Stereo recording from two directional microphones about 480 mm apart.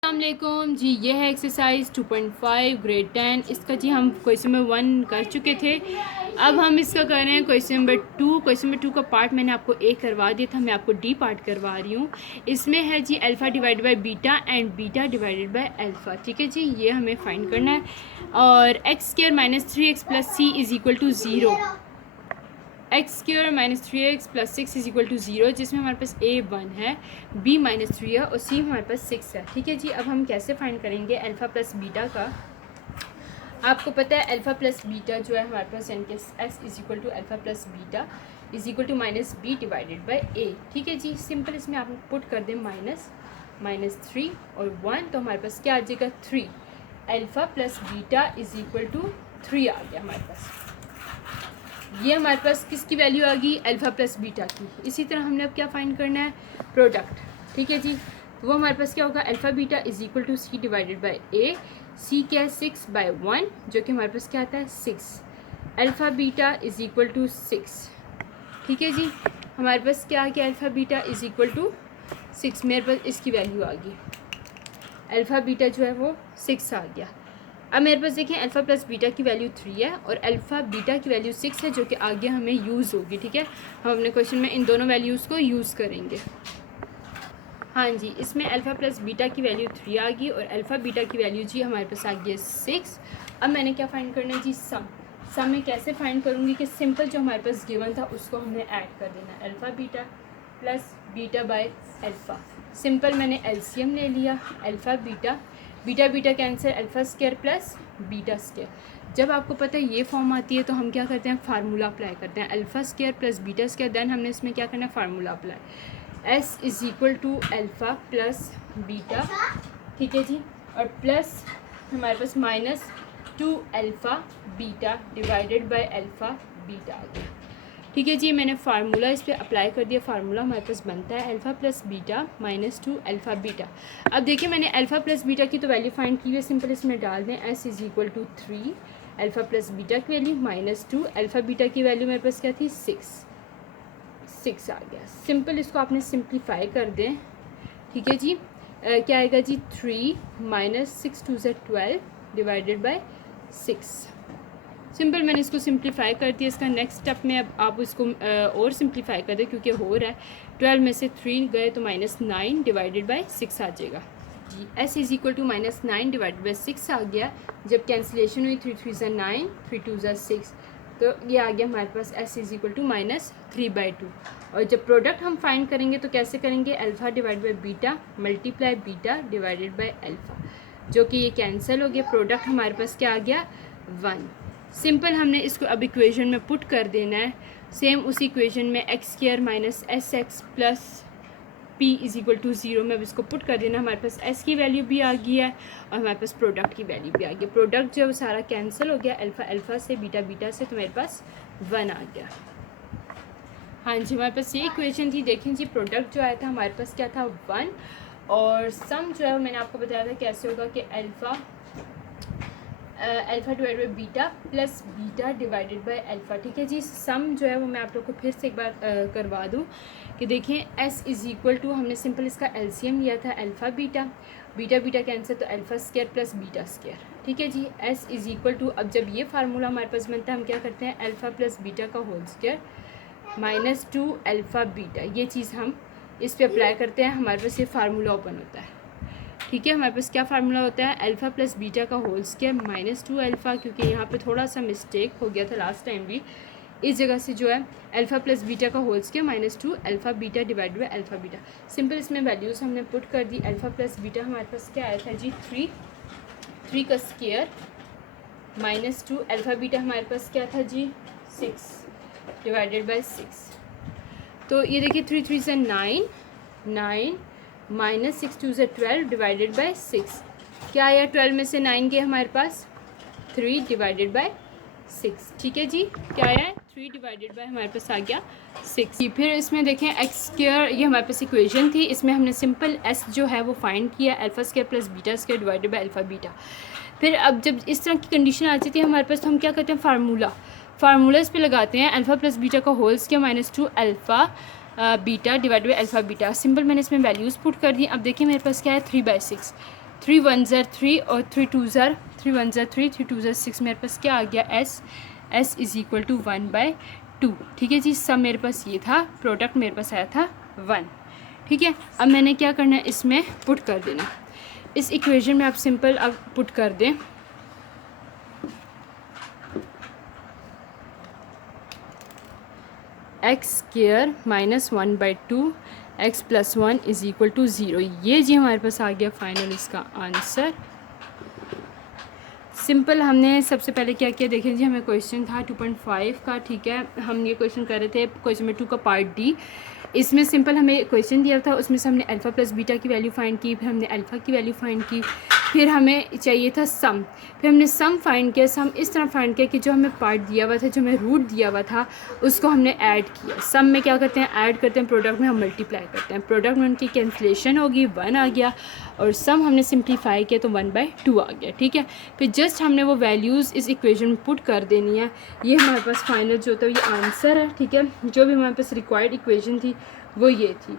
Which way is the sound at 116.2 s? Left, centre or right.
Centre.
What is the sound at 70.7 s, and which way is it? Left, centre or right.
Speech, centre.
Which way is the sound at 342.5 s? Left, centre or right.
Centre.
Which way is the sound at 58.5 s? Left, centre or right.
Centre.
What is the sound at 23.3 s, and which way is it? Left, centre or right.
A woman's voice, centre.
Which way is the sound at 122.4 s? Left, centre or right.
Centre.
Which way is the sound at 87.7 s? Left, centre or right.
Centre.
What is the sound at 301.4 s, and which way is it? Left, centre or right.
A woman's voice, centre.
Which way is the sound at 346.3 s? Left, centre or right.
Centre.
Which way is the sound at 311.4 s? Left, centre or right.
Centre.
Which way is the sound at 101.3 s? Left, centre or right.
Centre.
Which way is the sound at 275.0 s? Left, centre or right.
Centre.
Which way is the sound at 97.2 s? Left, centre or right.
Centre.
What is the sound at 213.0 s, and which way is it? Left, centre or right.
A woman's voice, centre.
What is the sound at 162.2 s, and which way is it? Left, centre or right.
A woman's voice, centre.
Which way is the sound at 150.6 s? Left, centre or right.
Centre.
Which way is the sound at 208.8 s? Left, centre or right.
Centre.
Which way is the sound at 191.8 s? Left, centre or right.
Centre.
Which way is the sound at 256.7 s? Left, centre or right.
Centre.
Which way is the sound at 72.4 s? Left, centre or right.
Centre.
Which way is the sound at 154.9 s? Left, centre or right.
Centre.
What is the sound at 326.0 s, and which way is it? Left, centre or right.
Speech, left.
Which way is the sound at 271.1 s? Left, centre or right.
Centre.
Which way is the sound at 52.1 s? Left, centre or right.
Centre.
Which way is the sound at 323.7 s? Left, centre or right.
Centre.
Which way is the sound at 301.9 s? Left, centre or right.
Left.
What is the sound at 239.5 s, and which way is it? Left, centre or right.
A woman's voice, centre.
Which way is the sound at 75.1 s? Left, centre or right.
Centre.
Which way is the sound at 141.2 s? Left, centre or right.
Centre.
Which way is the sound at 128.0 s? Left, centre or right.
Centre.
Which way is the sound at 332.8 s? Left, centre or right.
Left.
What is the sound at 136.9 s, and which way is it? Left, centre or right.
A woman's voice, centre.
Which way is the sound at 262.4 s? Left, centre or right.
Centre.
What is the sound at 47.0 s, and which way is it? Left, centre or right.
A woman's voice, centre.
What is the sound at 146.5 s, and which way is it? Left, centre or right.
A woman's voice, centre.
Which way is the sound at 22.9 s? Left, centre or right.
Centre.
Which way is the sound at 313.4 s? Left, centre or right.
Centre.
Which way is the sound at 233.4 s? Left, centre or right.
Centre.